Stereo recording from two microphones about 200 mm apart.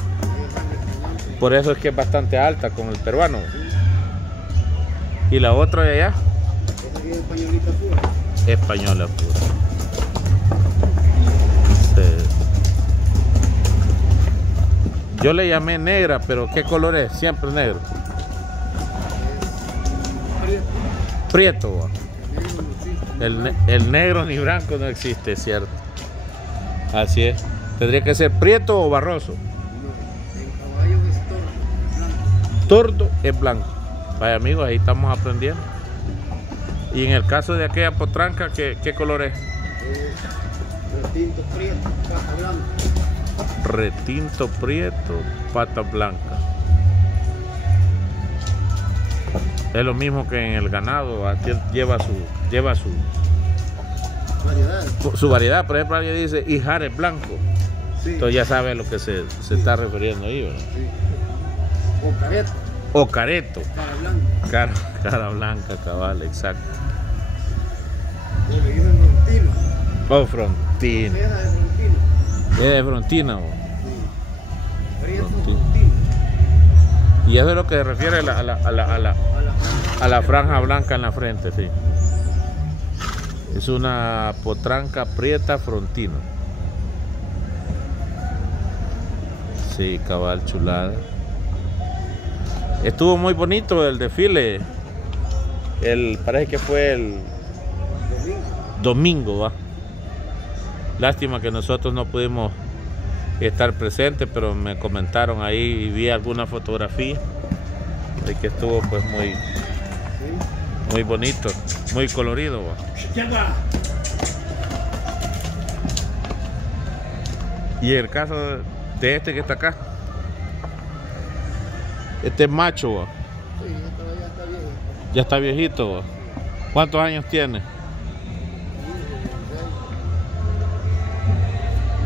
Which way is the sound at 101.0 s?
5° right (ahead or behind).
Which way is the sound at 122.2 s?
20° right (ahead or behind).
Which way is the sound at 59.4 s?
20° right (ahead or behind).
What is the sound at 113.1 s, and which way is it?
Music, 65° left (ahead or behind).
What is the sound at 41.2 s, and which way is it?
Speech, 65° left (ahead or behind).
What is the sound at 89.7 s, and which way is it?
Speech, 15° right (ahead or behind).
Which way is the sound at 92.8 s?
15° right (ahead or behind).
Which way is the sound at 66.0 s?
20° right (ahead or behind).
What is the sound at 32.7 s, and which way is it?
Speech, 5° left (ahead or behind).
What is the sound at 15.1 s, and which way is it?
Speech, 15° right (ahead or behind).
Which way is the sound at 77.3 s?
20° right (ahead or behind).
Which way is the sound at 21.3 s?
20° right (ahead or behind).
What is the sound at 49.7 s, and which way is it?
Speech, 10° right (ahead or behind).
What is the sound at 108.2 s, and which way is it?
Speech, 5° right (ahead or behind).